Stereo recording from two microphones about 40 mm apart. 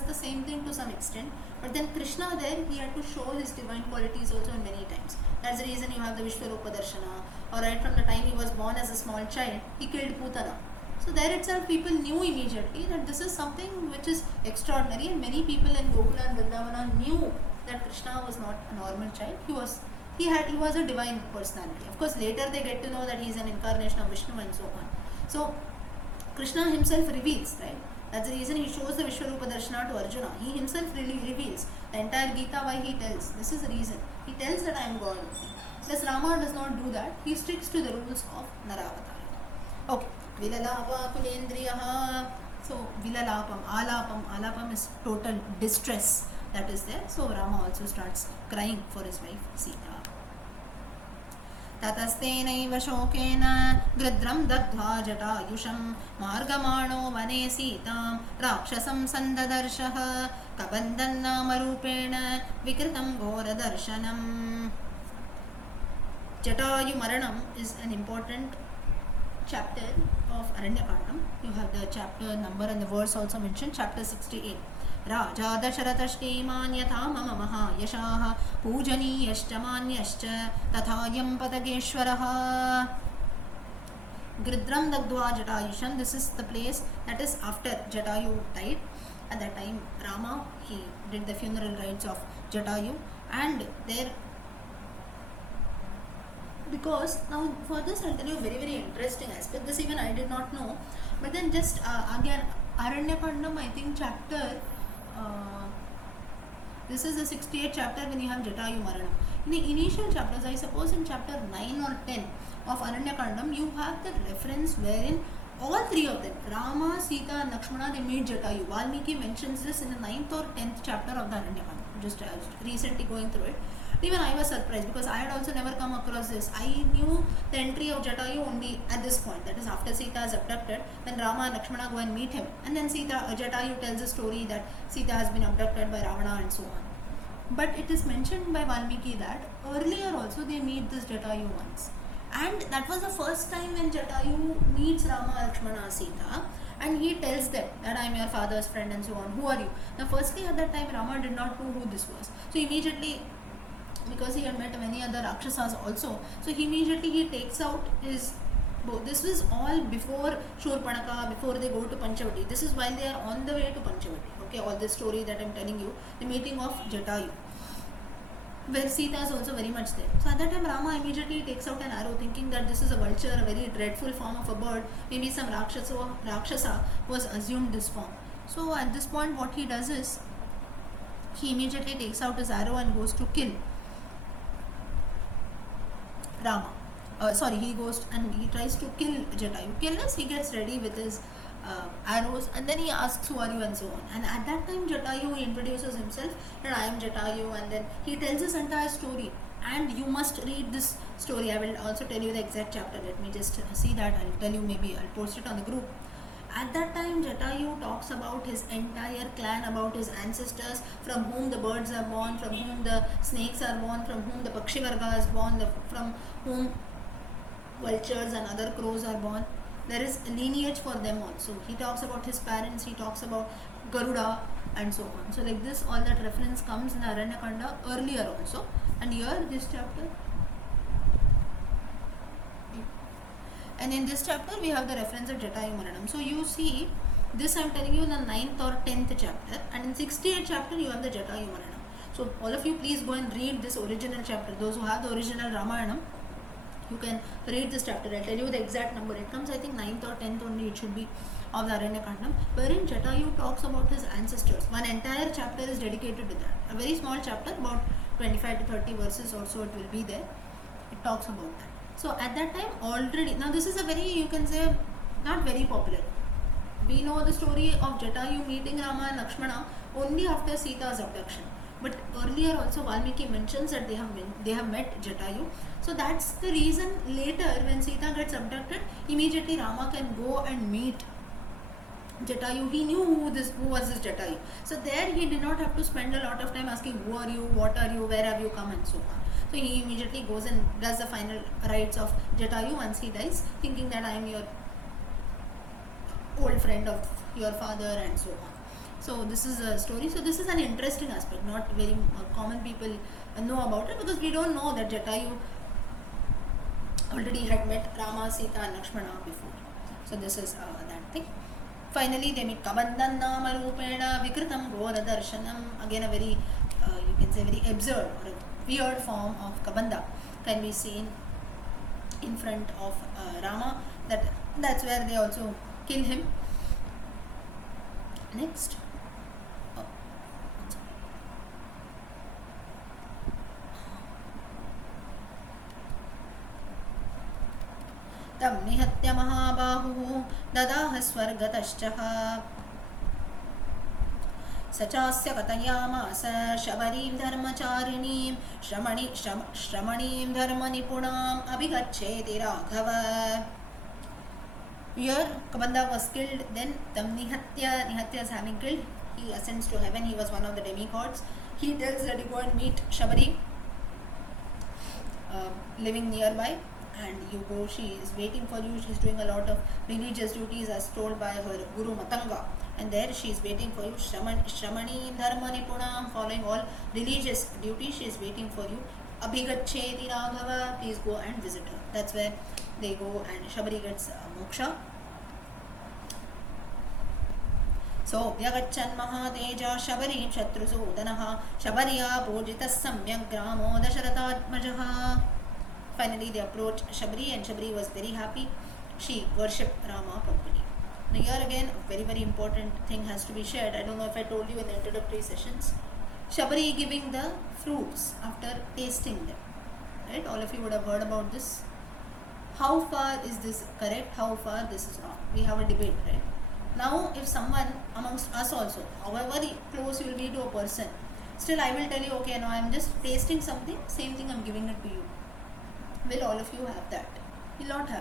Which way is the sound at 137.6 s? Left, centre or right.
Centre.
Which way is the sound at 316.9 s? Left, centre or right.
Centre.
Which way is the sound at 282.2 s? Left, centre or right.
Centre.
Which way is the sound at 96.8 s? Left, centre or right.
Centre.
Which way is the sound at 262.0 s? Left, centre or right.
Centre.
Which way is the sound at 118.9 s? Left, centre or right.
Centre.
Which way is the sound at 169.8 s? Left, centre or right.
Centre.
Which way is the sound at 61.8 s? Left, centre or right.
Centre.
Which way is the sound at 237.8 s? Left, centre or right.
Centre.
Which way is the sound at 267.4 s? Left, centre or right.
Centre.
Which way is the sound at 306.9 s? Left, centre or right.
Centre.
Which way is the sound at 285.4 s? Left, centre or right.
Centre.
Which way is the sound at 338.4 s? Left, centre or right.
Centre.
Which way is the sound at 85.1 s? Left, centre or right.
Centre.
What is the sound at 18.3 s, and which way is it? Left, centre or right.
A woman's voice, centre.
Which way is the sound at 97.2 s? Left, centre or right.
Right.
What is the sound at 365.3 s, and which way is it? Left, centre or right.
A woman's voice, centre.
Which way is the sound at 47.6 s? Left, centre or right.
Centre.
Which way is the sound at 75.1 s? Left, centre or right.
Centre.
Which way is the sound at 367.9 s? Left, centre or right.
Centre.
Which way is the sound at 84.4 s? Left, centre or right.
Centre.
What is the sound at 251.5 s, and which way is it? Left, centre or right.
A woman's voice, centre.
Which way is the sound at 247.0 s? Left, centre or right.
Centre.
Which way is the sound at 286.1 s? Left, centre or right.
Centre.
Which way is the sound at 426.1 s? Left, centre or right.
Centre.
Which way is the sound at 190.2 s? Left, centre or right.
Centre.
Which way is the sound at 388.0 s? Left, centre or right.
Centre.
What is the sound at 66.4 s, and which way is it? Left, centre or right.
Speech, centre.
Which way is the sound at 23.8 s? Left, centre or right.
Centre.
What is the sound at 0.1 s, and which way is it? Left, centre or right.
A woman's voice, centre.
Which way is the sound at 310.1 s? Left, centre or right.
Centre.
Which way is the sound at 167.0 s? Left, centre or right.
Centre.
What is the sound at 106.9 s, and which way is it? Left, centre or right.
A woman's voice, centre.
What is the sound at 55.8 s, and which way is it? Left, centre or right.
Speech, centre.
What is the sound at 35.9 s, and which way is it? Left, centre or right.
A woman's voice, centre.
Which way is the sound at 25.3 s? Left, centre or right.
Centre.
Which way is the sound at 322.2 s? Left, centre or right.
Centre.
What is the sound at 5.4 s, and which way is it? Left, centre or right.
A woman's voice, centre.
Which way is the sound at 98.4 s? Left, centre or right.
Centre.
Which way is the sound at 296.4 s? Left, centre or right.
Centre.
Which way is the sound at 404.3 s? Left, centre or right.
Centre.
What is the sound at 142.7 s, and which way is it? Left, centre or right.
A woman's voice, centre.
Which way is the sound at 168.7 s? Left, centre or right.
Centre.